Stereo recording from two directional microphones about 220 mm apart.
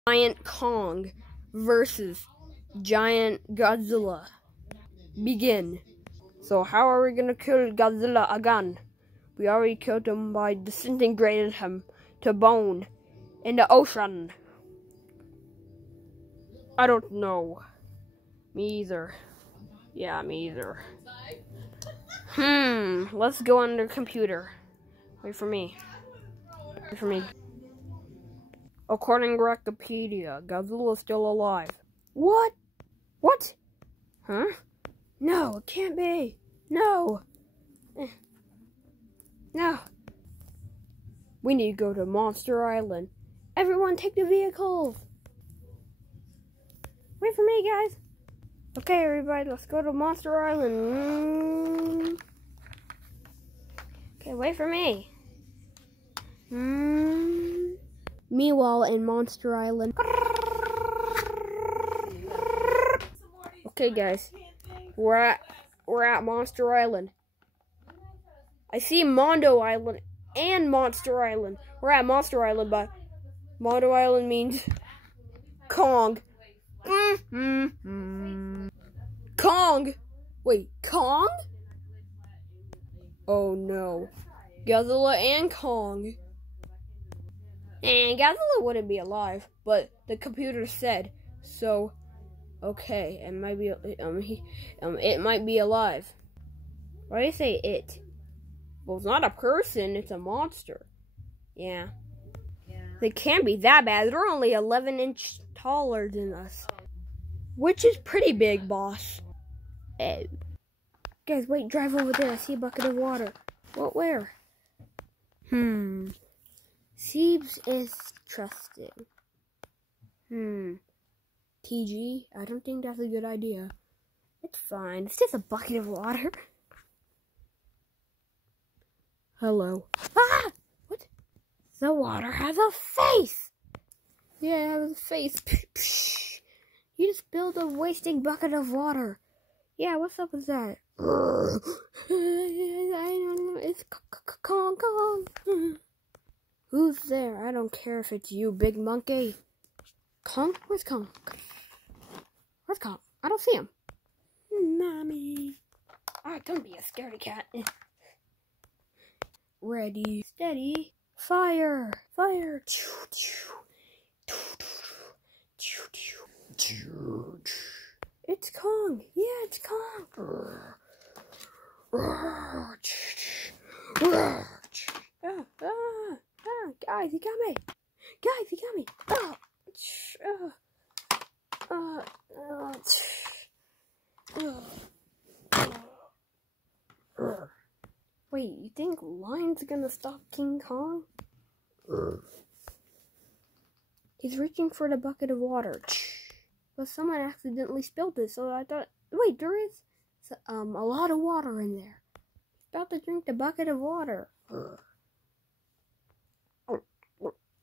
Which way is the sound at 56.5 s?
Centre (ahead or behind).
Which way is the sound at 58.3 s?
20° right (ahead or behind).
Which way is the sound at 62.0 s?
Centre (ahead or behind).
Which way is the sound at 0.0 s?
5° right (ahead or behind).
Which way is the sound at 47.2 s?
10° right (ahead or behind).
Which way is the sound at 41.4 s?
10° right (ahead or behind).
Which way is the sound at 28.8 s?
10° right (ahead or behind).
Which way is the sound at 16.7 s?
Centre (ahead or behind).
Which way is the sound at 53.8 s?
5° right (ahead or behind).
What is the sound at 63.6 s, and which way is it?
A woman's voice, 15° right (ahead or behind).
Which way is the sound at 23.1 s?
10° right (ahead or behind).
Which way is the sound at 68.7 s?
10° right (ahead or behind).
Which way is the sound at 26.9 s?
5° right (ahead or behind).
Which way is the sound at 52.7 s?
50° right (ahead or behind).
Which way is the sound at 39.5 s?
10° right (ahead or behind).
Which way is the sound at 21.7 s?
Centre (ahead or behind).